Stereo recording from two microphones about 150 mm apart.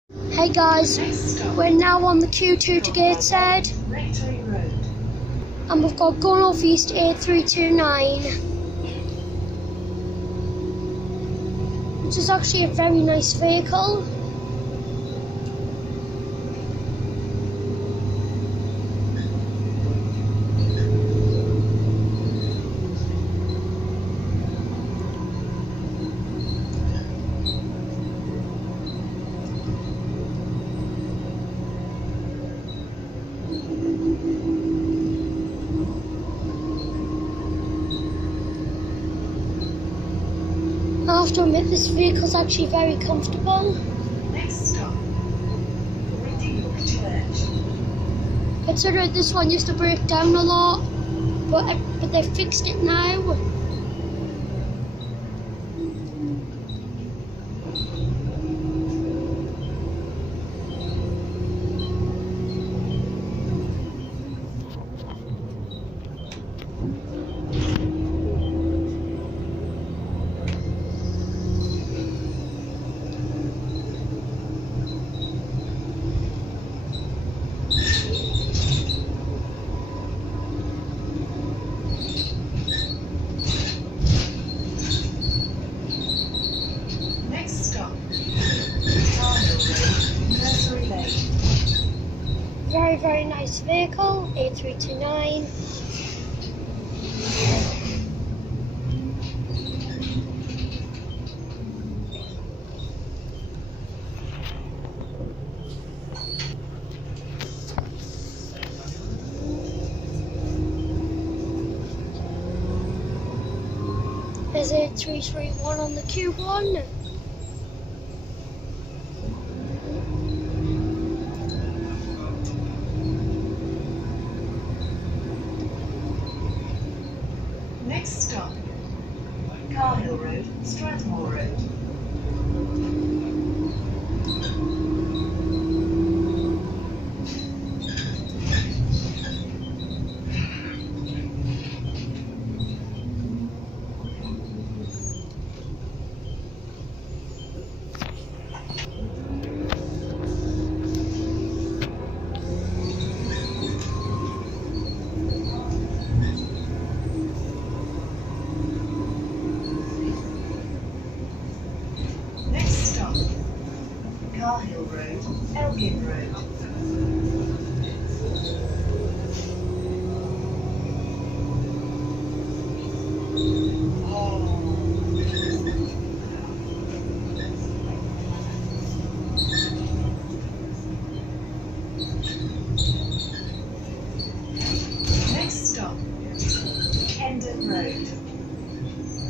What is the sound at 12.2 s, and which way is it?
A woman's voice, 30° right (ahead or behind).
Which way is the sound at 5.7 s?
25° right (ahead or behind).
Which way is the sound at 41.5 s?
50° right (ahead or behind).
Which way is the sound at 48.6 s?
25° right (ahead or behind).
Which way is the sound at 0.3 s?
25° right (ahead or behind).